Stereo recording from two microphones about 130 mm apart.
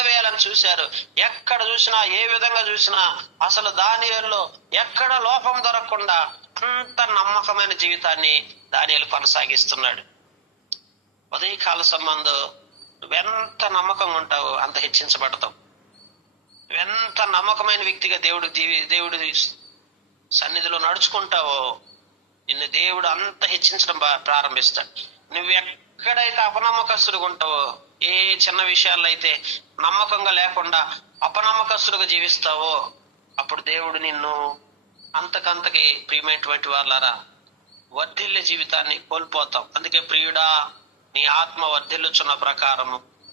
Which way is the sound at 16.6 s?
55° right (ahead or behind).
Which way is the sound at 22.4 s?
55° right (ahead or behind).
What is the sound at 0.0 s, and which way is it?
Speech, 60° right (ahead or behind).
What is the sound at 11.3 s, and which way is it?
Speech, 55° right (ahead or behind).